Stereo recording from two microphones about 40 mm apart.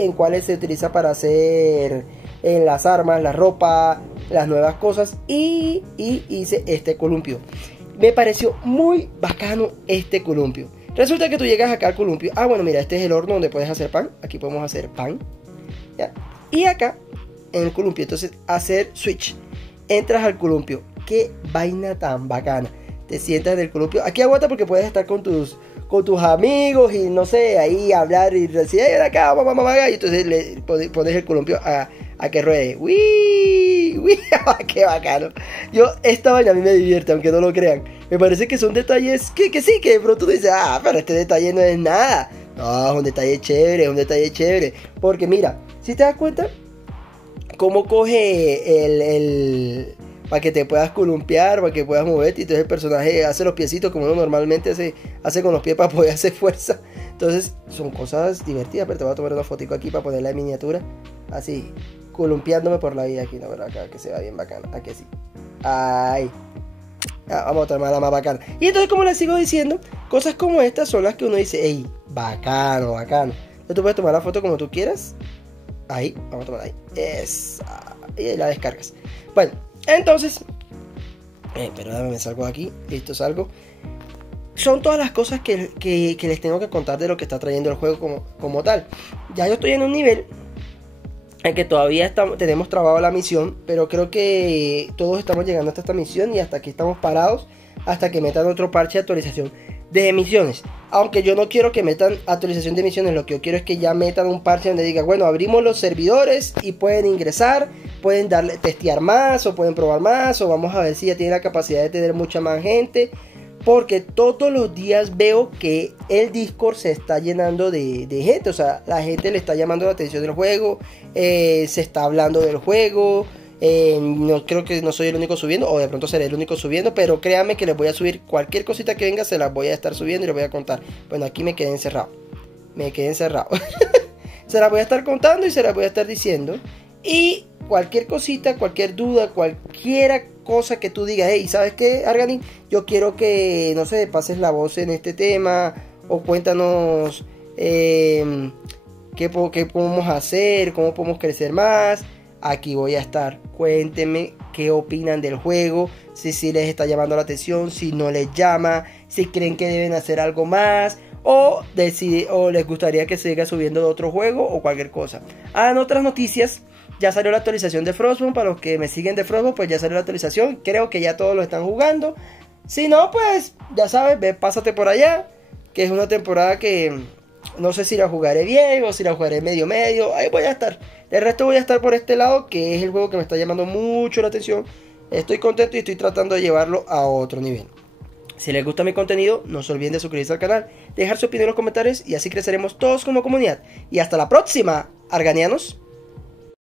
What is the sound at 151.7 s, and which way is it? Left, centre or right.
Speech, centre.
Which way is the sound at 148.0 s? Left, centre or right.
Centre.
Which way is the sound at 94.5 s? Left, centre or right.
Right.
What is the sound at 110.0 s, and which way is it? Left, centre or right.
Speech, right.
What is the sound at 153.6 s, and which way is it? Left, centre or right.
Speech, right.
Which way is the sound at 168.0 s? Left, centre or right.
Right.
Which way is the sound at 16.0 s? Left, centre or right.
Right.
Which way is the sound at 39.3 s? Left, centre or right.
Centre.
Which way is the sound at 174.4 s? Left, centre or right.
Right.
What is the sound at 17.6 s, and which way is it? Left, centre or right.
Speech, centre.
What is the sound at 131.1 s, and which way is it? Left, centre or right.
Speech, centre.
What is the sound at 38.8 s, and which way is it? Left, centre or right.
Speech, right.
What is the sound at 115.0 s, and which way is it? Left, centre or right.
Speech, right.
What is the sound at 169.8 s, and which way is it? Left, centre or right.
Speech, right.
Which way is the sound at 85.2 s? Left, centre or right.
Centre.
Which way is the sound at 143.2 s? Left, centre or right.
Right.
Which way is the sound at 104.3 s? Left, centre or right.
Right.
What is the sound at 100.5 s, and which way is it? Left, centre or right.
Speech, centre.